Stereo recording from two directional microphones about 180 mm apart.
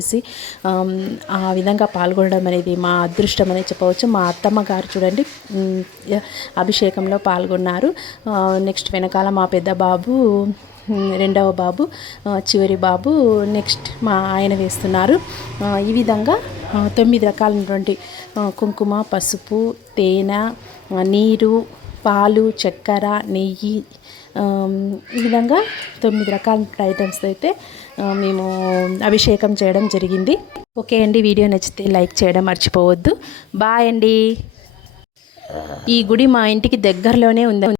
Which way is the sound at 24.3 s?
35° left (ahead or behind).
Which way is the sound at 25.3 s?
30° left (ahead or behind).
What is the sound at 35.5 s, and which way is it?
Speech, 30° left (ahead or behind).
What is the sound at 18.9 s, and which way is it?
Speech, 30° left (ahead or behind).